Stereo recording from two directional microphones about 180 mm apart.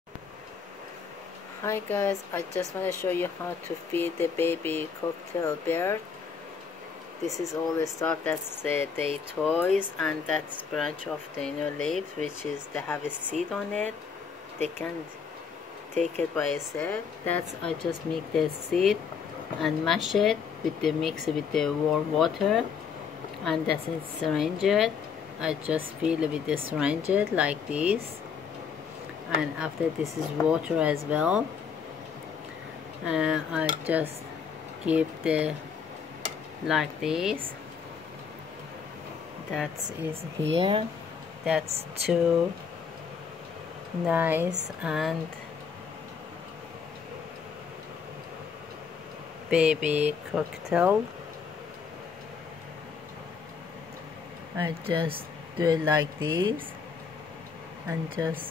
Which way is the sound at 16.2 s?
10° left (ahead or behind).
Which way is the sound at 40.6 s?
30° right (ahead or behind).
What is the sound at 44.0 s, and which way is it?
Speech, 10° right (ahead or behind).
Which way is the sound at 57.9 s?
20° right (ahead or behind).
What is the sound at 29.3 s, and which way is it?
Speech, 5° right (ahead or behind).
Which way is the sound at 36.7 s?
Centre (ahead or behind).